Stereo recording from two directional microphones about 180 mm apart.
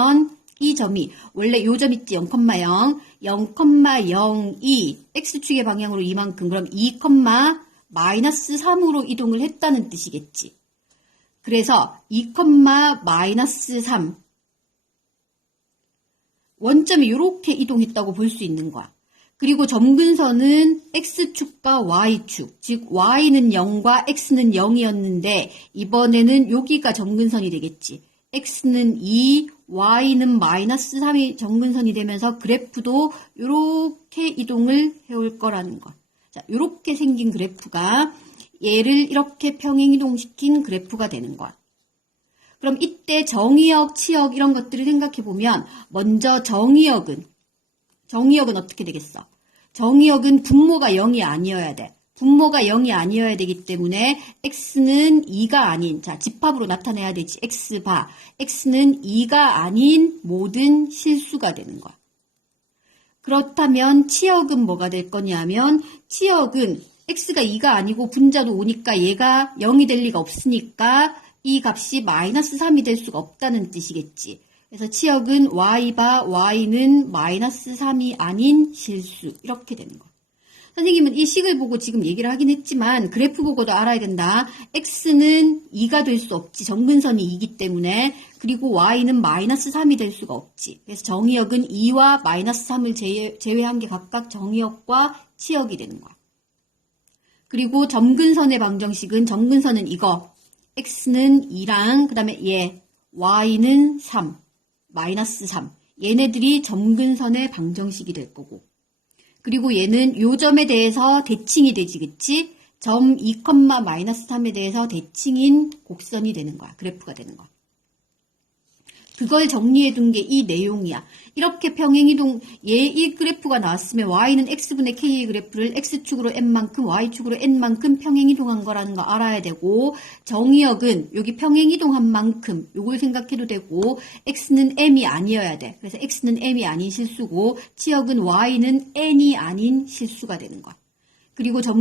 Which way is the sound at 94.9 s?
35° right (ahead or behind).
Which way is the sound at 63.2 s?
40° right (ahead or behind).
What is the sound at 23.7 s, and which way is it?
A woman's voice, 40° right (ahead or behind).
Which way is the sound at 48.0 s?
40° right (ahead or behind).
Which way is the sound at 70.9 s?
45° right (ahead or behind).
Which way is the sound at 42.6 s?
40° right (ahead or behind).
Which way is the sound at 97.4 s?
45° right (ahead or behind).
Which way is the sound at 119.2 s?
40° right (ahead or behind).